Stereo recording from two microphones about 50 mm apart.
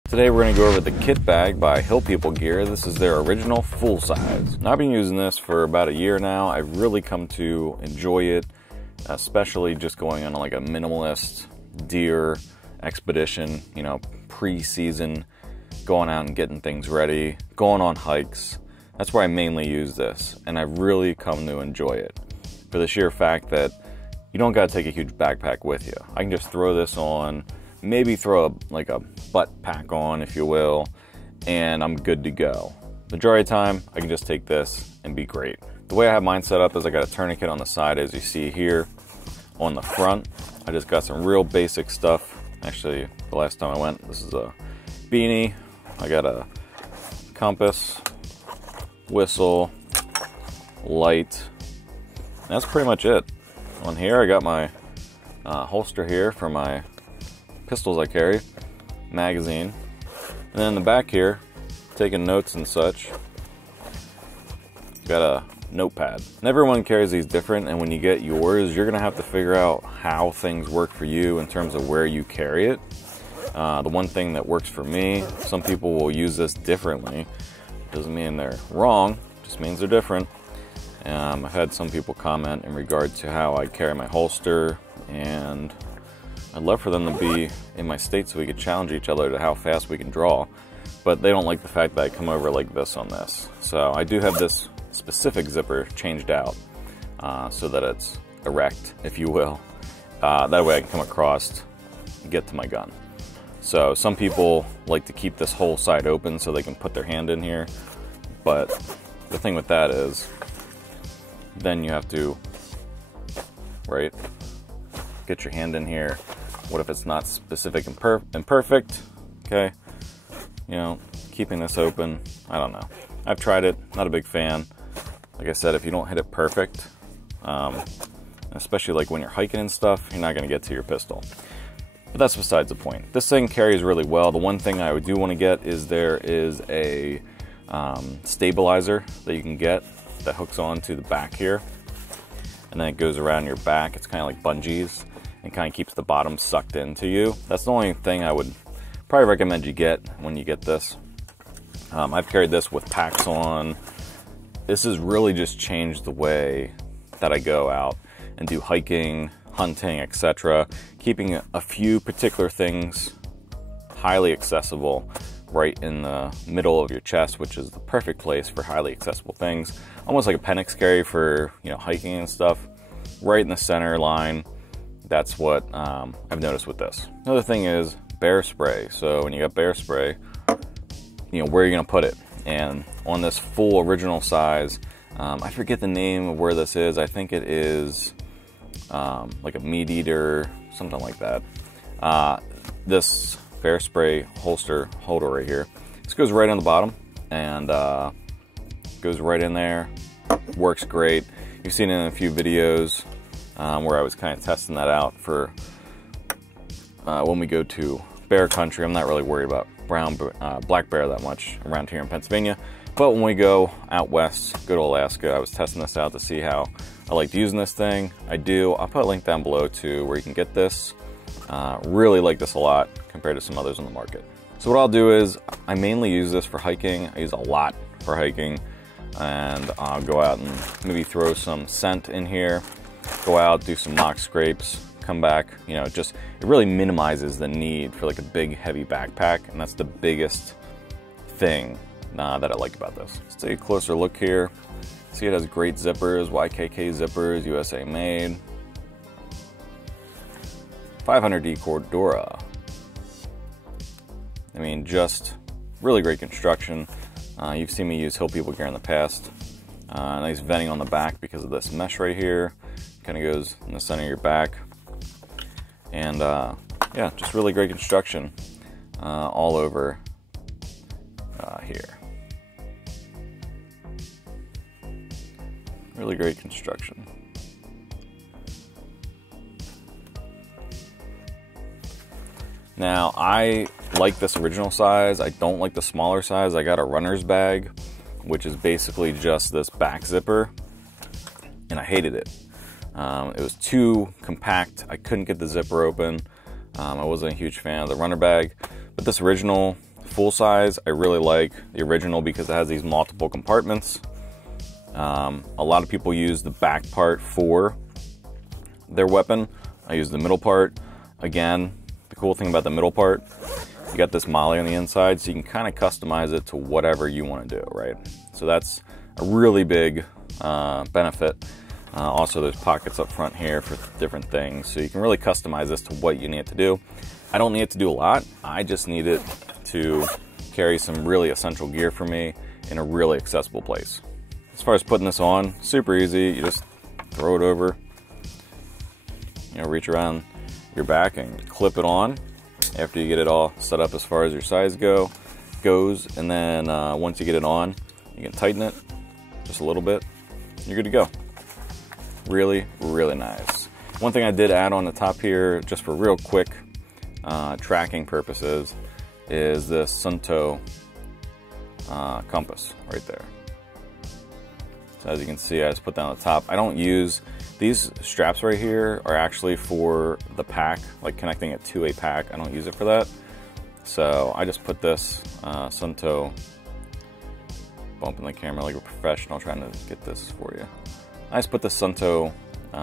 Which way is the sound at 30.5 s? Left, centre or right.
Centre.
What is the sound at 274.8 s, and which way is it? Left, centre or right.
Music, centre.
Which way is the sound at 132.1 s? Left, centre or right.
Centre.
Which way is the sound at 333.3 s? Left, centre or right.
Left.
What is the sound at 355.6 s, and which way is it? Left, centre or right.
Speech, left.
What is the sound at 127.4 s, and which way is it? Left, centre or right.
Speech, left.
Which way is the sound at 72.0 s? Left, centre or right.
Left.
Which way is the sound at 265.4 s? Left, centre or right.
Right.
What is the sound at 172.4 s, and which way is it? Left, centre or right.
Speech, left.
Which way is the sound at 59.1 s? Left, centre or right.
Left.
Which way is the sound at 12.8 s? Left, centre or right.
Left.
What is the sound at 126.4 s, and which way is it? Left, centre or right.
Speech, left.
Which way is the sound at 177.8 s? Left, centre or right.
Left.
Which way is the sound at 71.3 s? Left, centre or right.
Left.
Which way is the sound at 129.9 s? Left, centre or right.
Centre.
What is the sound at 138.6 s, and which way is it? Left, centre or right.
Speech, left.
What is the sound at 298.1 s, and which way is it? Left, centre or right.
Speech, centre.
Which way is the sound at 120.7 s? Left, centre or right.
Left.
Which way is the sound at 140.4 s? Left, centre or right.
Left.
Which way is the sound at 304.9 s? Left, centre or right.
Left.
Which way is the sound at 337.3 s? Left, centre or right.
Left.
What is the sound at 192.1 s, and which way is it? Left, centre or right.
Speech, centre.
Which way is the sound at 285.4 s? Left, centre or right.
Left.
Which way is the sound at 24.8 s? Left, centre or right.
Left.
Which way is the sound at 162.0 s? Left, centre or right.
Left.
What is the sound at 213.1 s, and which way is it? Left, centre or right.
Speech, left.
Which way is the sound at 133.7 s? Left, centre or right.
Left.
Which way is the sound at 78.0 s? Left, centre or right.
Left.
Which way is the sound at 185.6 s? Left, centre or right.
Left.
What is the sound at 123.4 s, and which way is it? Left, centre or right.
Speech, centre.